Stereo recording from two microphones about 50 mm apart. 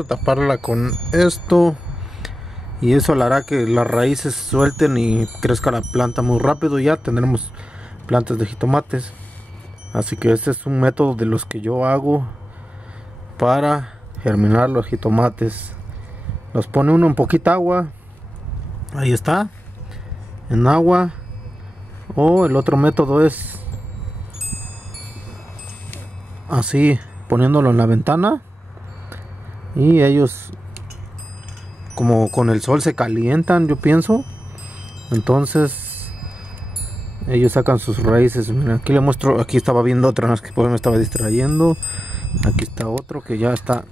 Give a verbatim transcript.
taparla con esto y eso le hará que las raíces se suelten y crezca la planta muy rápido. Ya tendremos plantas de jitomates. Así que este es un método de los que yo hago para germinar los jitomates. Los pone uno en poquita agua, ahí está, en agua. O el otro método es así, poniéndolo en la ventana, y ellos como con el sol se calientan, yo pienso. Entonces ellos sacan sus raíces. Miren, aquí le muestro, aquí estaba viendo otra más que por me estaba distrayendo. Aquí está otro que ya está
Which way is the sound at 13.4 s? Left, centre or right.
Centre.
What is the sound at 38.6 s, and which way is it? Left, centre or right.
Speech, right.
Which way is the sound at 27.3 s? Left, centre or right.
Right.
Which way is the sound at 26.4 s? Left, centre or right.
Right.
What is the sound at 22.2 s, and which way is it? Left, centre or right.
Speech, right.